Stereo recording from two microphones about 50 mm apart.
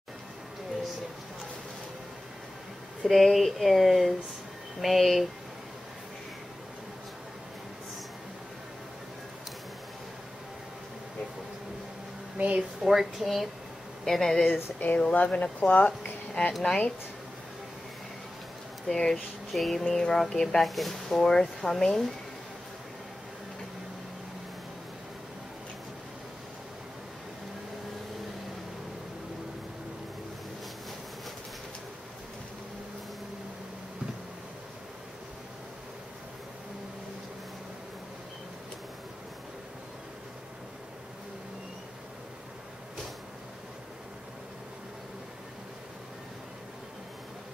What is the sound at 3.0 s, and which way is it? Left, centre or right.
Speech, centre.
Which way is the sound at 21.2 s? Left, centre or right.
Centre.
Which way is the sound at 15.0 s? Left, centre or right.
Left.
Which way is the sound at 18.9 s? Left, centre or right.
Centre.